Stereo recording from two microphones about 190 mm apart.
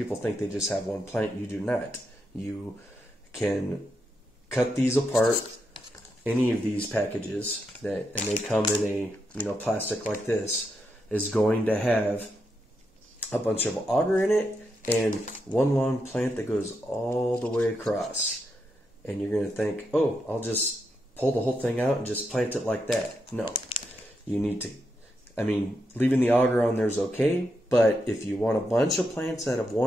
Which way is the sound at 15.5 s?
10° left (ahead or behind).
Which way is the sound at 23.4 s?
25° left (ahead or behind).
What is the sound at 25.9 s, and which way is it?
Speech, 10° left (ahead or behind).